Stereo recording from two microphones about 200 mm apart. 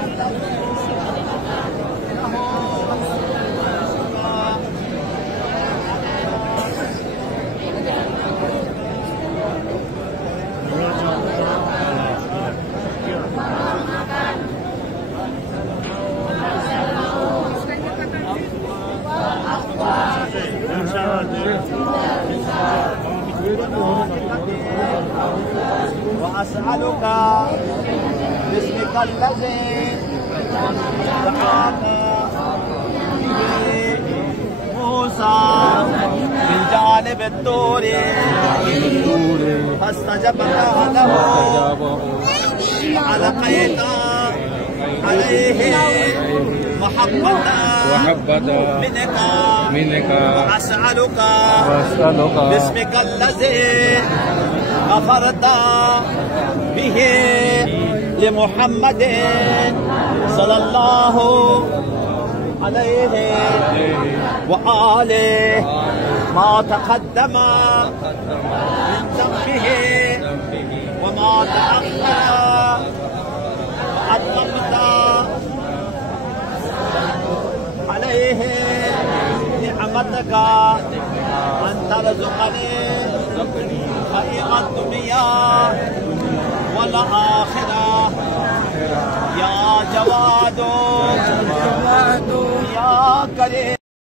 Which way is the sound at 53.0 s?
35° right (ahead or behind).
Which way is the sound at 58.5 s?
40° right (ahead or behind).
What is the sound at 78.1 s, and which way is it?
Vehicle, 25° right (ahead or behind).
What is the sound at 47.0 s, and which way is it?
Speech, 35° right (ahead or behind).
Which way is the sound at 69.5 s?
50° right (ahead or behind).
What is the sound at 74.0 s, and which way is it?
Chatter, 40° right (ahead or behind).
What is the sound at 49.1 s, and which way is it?
Speech, 65° right (ahead or behind).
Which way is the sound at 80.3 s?
30° right (ahead or behind).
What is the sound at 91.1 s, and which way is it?
Speech, 60° right (ahead or behind).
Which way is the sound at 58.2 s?
25° right (ahead or behind).